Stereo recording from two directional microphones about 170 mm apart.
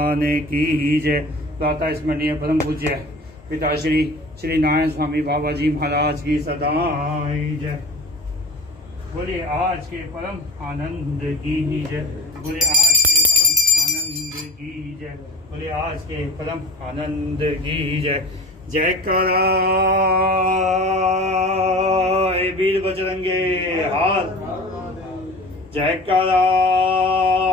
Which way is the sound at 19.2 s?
65° right (ahead or behind).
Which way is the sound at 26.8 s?
30° right (ahead or behind).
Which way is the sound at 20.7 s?
40° right (ahead or behind).